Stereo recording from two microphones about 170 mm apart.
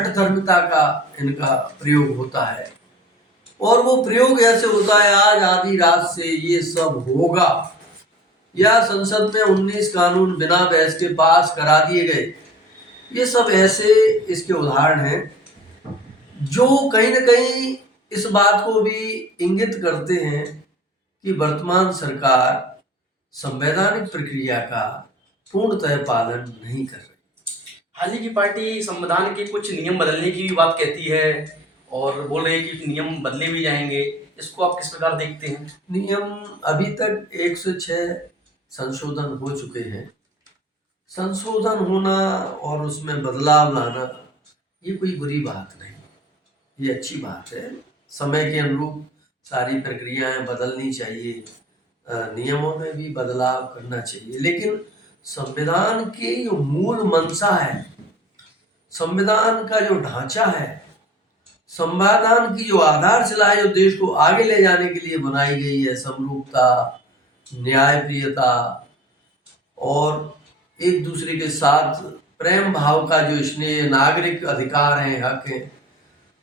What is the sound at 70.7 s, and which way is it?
Speech, 20° left (ahead or behind).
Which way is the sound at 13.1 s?
20° left (ahead or behind).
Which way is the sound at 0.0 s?
20° left (ahead or behind).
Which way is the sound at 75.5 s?
20° left (ahead or behind).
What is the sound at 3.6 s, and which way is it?
A man's voice, 20° left (ahead or behind).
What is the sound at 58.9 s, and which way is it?
Speech, 20° left (ahead or behind).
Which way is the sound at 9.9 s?
20° left (ahead or behind).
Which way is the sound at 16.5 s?
20° left (ahead or behind).